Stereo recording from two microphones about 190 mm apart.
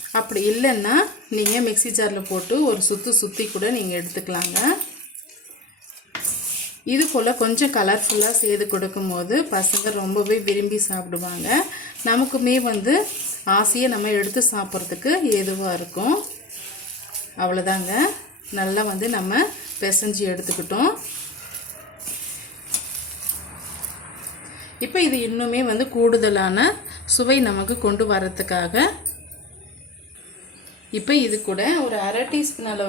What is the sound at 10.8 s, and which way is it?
Speech, 45° left (ahead or behind).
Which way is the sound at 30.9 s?
65° left (ahead or behind).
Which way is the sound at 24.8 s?
40° left (ahead or behind).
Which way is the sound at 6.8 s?
40° left (ahead or behind).